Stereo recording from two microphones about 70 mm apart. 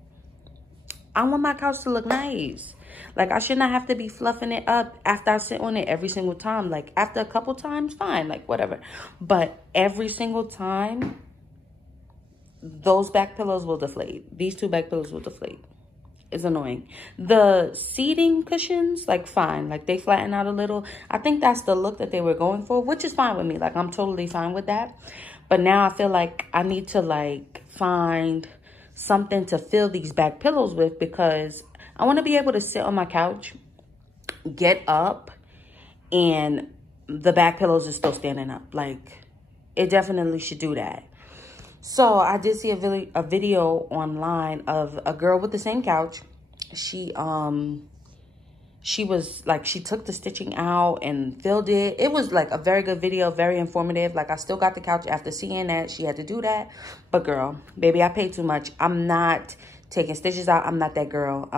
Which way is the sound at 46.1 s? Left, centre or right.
Right.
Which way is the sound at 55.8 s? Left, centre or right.
Right.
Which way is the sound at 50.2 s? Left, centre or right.
Right.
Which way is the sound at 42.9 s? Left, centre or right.
Right.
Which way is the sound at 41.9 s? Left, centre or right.
Right.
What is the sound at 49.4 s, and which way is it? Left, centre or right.
Speech, right.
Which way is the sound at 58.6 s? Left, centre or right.
Right.